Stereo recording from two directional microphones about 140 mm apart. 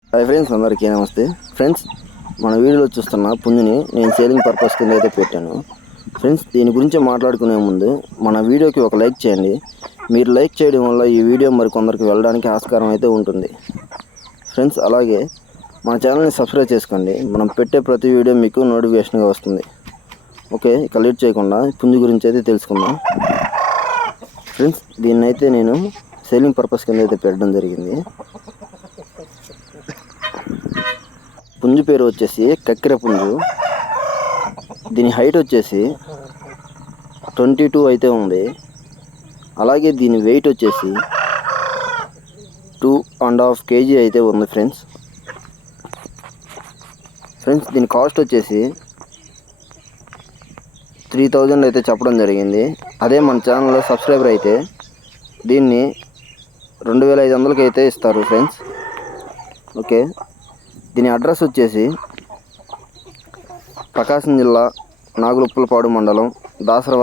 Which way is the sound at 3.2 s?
30° left (ahead or behind).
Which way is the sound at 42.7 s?
35° left (ahead or behind).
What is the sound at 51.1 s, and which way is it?
Speech, 30° left (ahead or behind).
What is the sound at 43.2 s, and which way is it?
Speech, 30° left (ahead or behind).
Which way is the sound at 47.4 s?
30° left (ahead or behind).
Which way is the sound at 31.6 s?
40° left (ahead or behind).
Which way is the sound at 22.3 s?
40° left (ahead or behind).